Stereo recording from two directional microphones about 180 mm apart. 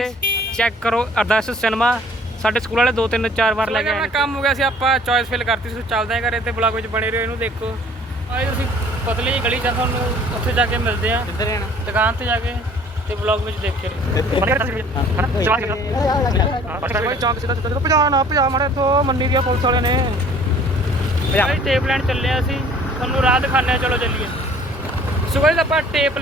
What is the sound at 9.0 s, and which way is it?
Speech, 5° right (ahead or behind).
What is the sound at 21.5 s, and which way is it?
Speech, centre (ahead or behind).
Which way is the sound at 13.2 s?
5° right (ahead or behind).